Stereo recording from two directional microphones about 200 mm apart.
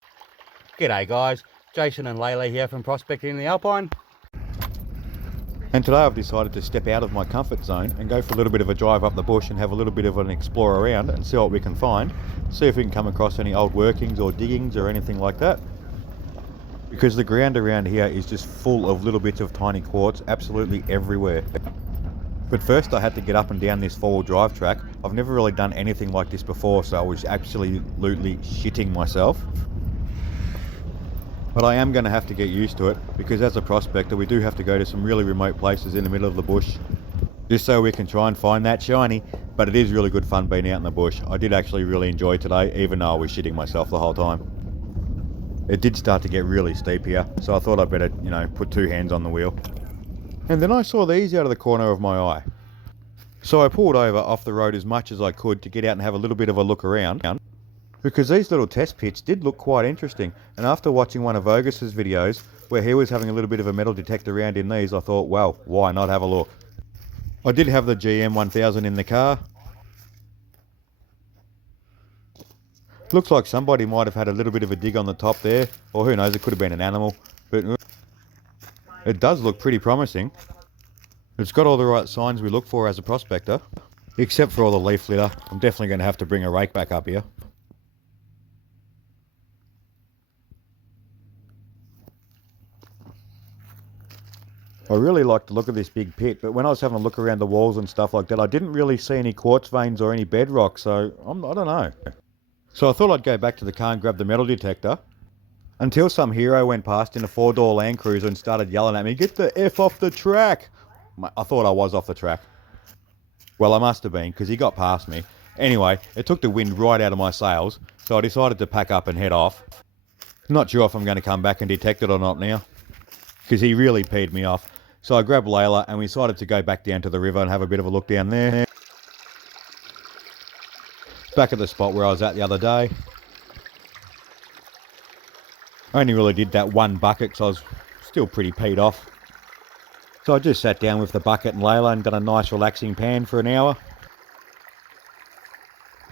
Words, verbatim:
G'day guys, Jason and Lele here from Prospecting in the Alpine. And today I've decided to step out of my comfort zone and go for a little bit of a drive up the bush and have a little bit of an explore around and see what we can find. See if we can come across any old workings or diggings or anything like that. Because the ground around here is just full of little bits of tiny quartz absolutely everywhere. But first I had to get up and down this four-wheel drive track. I've never really done anything like this before, so I was absolutely shitting myself. But I am going to have to get used to it, because as a prospector we do have to go to some really remote places in the middle of the bush, just so we can try and find that shiny. But it is really good fun being out in the bush. I did actually really enjoy today, even though I was shitting myself the whole time. It did start to get really steep here, so I thought I'd better, you know, put two hands on the wheel. And then I saw these out of the corner of my eye. So I pulled over off the road as much as I could to get out and have a little bit of a look around. Because these little test pits did look quite interesting, and after watching one of Vogus's videos where he was having a little bit of a metal detector around in these, I thought, well, why not have a look? I did have the G M one thousand in the car. Looks like somebody might have had a little bit of a dig on the top there, or who knows, it could have been an animal, but it does look pretty promising. It's got all the right signs we look for as a prospector, except for all the leaf litter. I'm definitely going to have to bring a rake back up here. I really like the look of this big pit, but when I was having a look around the walls and stuff like that, I didn't really see any quartz veins or any bedrock, so I'm, I don't know. So I thought I'd go back to the car and grab the metal detector, until some hero went past in a four-door Land Cruiser and started yelling at me, "Get the F off the track!" I thought I was off the track. Well, I must have been, because he got past me. Anyway, it took the wind right out of my sails, so I decided to pack up and head off. Not sure if I'm going to come back and detect it or not now, because he really peed me off. So I grabbed Layla and we decided to go back down to the river and have a bit of a look down there. Back at the spot where I was at the other day. I only really did that one bucket because I was still pretty peed off. So I just sat down with the bucket and Layla and done a nice relaxing pan for an hour.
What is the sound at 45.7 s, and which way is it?
Speech, 25° right (ahead or behind).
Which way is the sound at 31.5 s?
25° right (ahead or behind).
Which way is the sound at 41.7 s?
25° right (ahead or behind).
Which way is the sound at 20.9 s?
20° right (ahead or behind).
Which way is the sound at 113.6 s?
25° right (ahead or behind).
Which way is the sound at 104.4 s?
20° right (ahead or behind).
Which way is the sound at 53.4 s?
35° right (ahead or behind).